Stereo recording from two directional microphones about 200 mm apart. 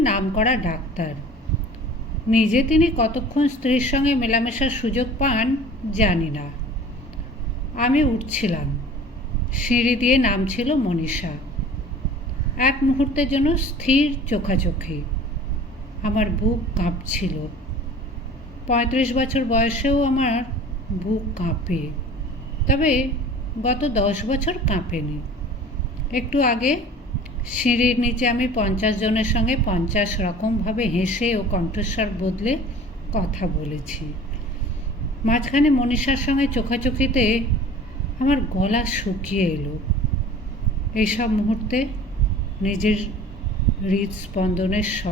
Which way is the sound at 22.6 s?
40° left (ahead or behind).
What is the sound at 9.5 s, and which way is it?
A woman's voice, 40° left (ahead or behind).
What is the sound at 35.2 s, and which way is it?
A woman's voice, 40° left (ahead or behind).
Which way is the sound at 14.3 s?
35° left (ahead or behind).